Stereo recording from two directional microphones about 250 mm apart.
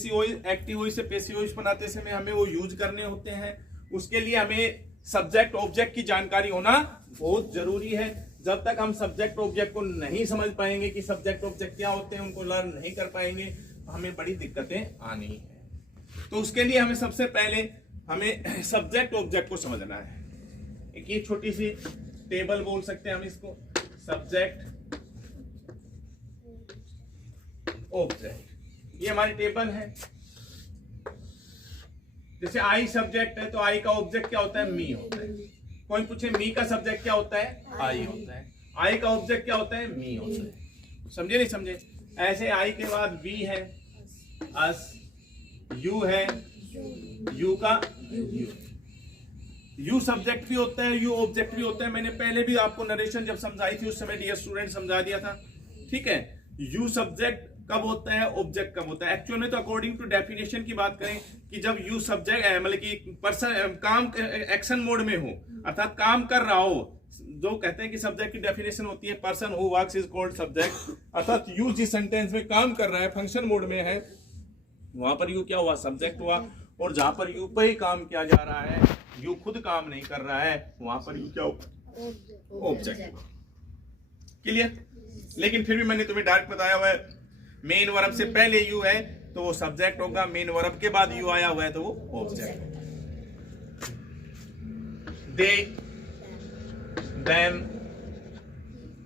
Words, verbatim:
Active voice से passive voice बनाते समय हमें वो यूज करने होते हैं। उसके लिए हमें सब्जेक्ट ऑब्जेक्ट की जानकारी होना बहुत जरूरी है। जब तक हम सब्जेक्ट ऑब्जेक्ट को नहीं समझ पाएंगे कि सब्जेक्ट ऑब्जेक्ट क्या होते हैं, उनको लर्न नहीं कर पाएंगे तो हमें बड़ी दिक्कतें आनी है। तो उसके लिए हमें सबसे पहले हमें सब्जेक्ट ऑब्जेक्ट को समझना है। एक ये छोटी सी टेबल बोल सकते हैं हम इसको, सब्जेक्ट ऑब्जेक्ट। ये हमारी टेबल है। जैसे आई सब्जेक्ट है तो आई का ऑब्जेक्ट क्या होता है, मी होता है। कोई पूछे मी का सब्जेक्ट क्या होता है, आई होता है। आई का ऑब्जेक्ट क्या होता है, मी होता है। समझे नहीं समझे? ऐसे आई के बाद वी है, अस, यू है, यू का यू। यू सब्जेक्ट भी होता है, यू ऑब्जेक्ट भी होता है। मैंने पहले भी आपको नरेशन जब समझाई थी उस समय डियर स्टूडेंट समझा दिया था, ठीक है। यू सब्जेक्ट कब होता है, ऑब्जेक्ट कब होता है। एक्चुअल में तो अकॉर्डिंग टू डेफिनेशन की बात करें कि जब यू सब्जेक्ट मतलब कि पर्सन काम एक्शन मोड में हो, अर्थात काम कर रहा हो, जो कहते हैं कि सब्जेक्ट की डेफिनेशन होती है person who works is called subject. अर्थात यू जिस सेंटेंस में काम कर रहा है, फंक्शन मोड में है, वहां पर यू क्या हुआ, सब्जेक्ट हुआ। और जहां पर यू पे ही काम किया जा रहा है, यू खुद काम नहीं कर रहा है, वहां पर यू क्या हुआ, ऑब्जेक्ट। क्लियर? लेकिन फिर भी मैंने तुम्हें डायरेक्ट बताया हुआ है मेन वर्ब से पहले यू है तो वो सब्जेक्ट होगा, मेन वर्ब के बाद यू आया हुआ है तो वो ऑब्जेक्ट। दे, देम,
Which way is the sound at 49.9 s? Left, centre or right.
Centre.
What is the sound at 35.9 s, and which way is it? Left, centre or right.
A man's voice, centre.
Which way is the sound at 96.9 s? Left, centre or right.
Centre.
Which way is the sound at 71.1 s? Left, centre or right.
Centre.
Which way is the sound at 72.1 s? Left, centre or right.
Left.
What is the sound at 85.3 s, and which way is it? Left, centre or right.
A man's voice, centre.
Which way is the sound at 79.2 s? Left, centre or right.
Centre.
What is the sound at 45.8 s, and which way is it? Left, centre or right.
A man's voice, centre.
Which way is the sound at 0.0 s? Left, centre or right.
Centre.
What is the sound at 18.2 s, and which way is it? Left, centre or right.
Speech, left.